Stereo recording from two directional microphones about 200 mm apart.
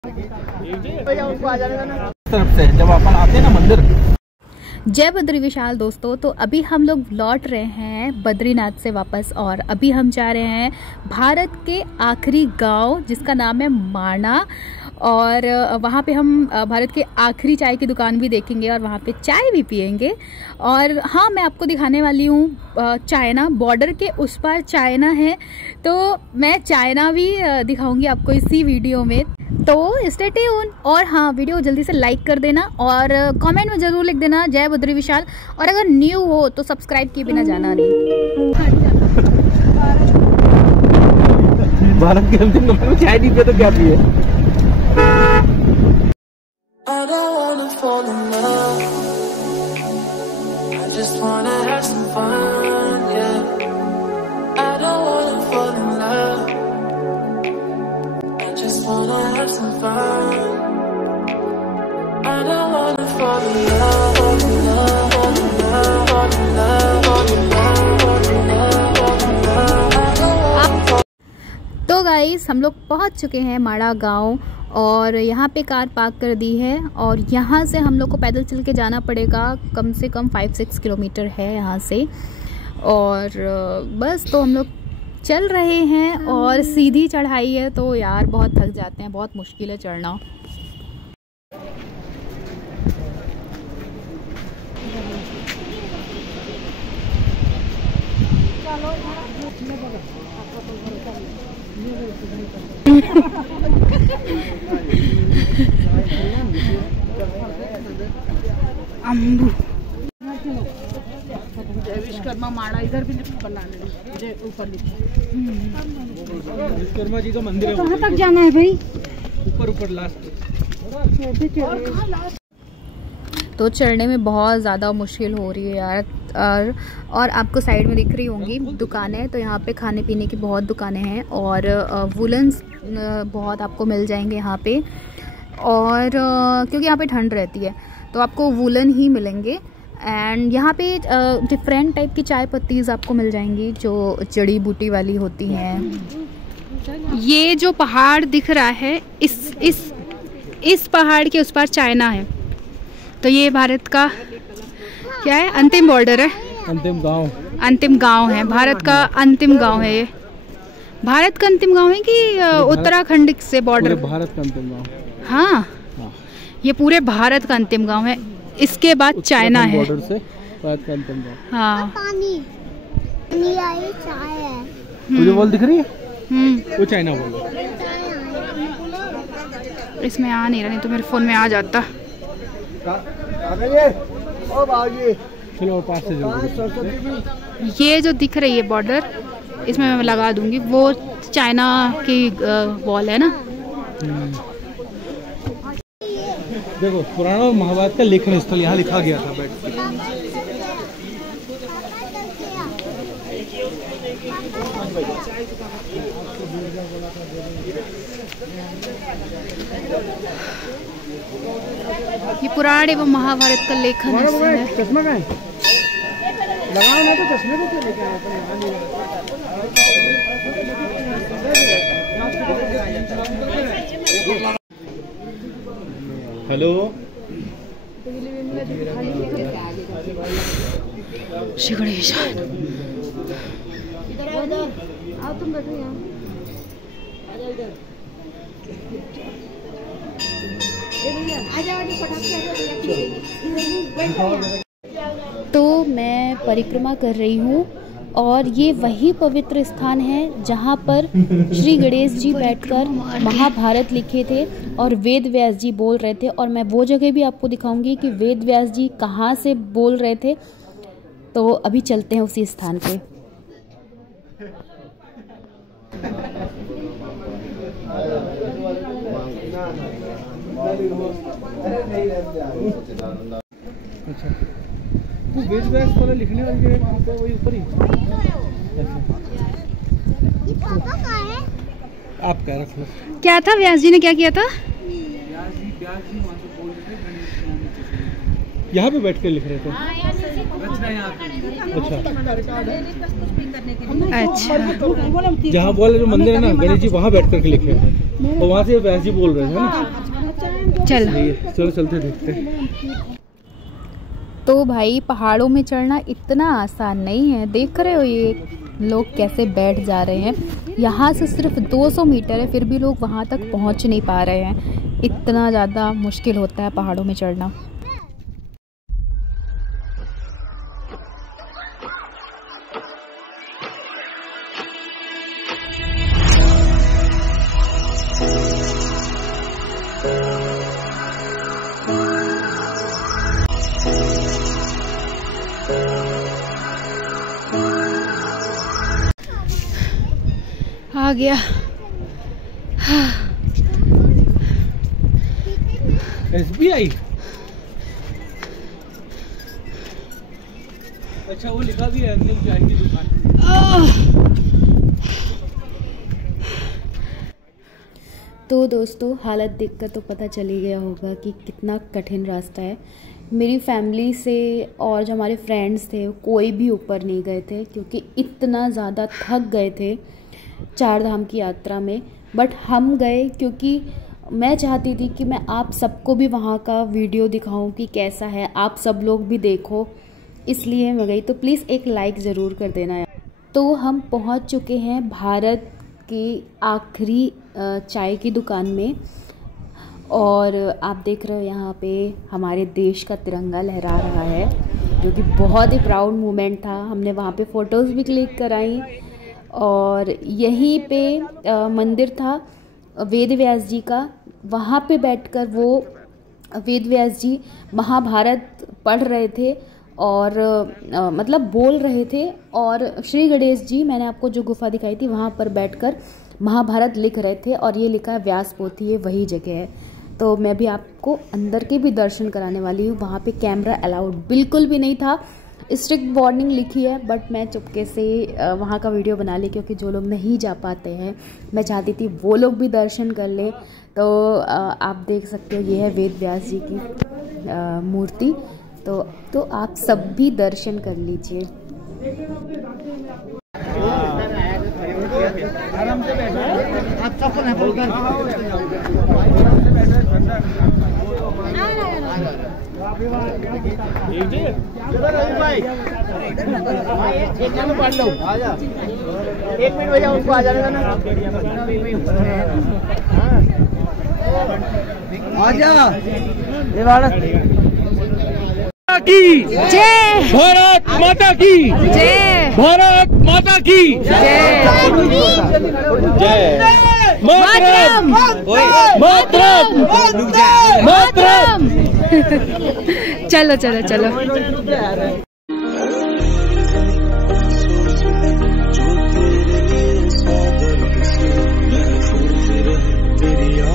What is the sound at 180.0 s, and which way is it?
Speech, centre (ahead or behind).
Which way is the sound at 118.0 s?
35° right (ahead or behind).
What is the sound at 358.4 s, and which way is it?
A woman's voice, 30° left (ahead or behind).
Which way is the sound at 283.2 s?
10° right (ahead or behind).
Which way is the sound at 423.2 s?
20° left (ahead or behind).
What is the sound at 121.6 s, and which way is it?
Speech, 40° right (ahead or behind).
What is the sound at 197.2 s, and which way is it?
Speech, 35° left (ahead or behind).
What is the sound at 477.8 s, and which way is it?
Speech, 10° left (ahead or behind).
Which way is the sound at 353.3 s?
30° right (ahead or behind).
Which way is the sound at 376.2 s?
30° left (ahead or behind).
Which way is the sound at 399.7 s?
25° left (ahead or behind).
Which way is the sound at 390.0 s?
25° left (ahead or behind).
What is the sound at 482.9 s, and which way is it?
Speech, 10° right (ahead or behind).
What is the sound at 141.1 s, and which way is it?
A woman's voice, 25° left (ahead or behind).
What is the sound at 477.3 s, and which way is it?
A man's voice, 35° left (ahead or behind).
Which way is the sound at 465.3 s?
55° left (ahead or behind).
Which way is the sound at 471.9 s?
10° left (ahead or behind).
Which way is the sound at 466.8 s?
10° left (ahead or behind).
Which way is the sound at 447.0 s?
40° left (ahead or behind).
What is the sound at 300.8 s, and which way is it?
A woman's voice, 20° right (ahead or behind).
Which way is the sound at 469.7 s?
Centre (ahead or behind).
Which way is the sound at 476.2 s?
35° right (ahead or behind).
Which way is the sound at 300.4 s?
40° right (ahead or behind).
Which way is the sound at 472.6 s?
35° left (ahead or behind).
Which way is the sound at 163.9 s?
30° left (ahead or behind).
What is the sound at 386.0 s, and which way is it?
A woman's voice, 15° left (ahead or behind).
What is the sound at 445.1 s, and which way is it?
Chatter, 65° right (ahead or behind).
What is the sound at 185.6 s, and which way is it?
Speech, 40° left (ahead or behind).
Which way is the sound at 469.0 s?
15° right (ahead or behind).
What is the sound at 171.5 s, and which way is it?
Speech, 5° right (ahead or behind).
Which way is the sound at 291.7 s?
35° left (ahead or behind).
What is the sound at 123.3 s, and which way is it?
Speech, 25° left (ahead or behind).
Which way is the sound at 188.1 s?
Centre (ahead or behind).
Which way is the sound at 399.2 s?
25° left (ahead or behind).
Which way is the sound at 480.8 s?
15° left (ahead or behind).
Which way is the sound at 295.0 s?
35° left (ahead or behind).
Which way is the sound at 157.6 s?
5° right (ahead or behind).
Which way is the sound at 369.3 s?
30° left (ahead or behind).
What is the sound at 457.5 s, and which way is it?
Speech, 60° right (ahead or behind).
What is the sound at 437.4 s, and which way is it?
A woman's voice, 15° left (ahead or behind).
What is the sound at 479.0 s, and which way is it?
Speech, 25° left (ahead or behind).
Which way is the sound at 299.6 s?
25° right (ahead or behind).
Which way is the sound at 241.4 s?
25° left (ahead or behind).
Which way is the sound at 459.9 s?
25° right (ahead or behind).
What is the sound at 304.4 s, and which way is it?
A woman's voice, 20° left (ahead or behind).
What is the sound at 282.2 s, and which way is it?
Speech, 40° right (ahead or behind).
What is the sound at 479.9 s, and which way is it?
Speech, 35° right (ahead or behind).